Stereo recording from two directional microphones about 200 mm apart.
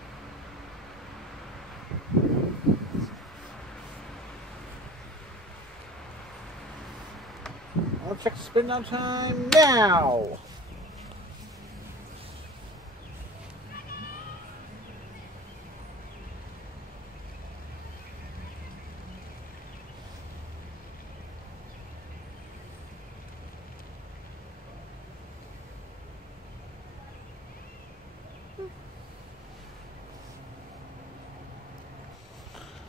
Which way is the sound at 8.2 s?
25° right (ahead or behind).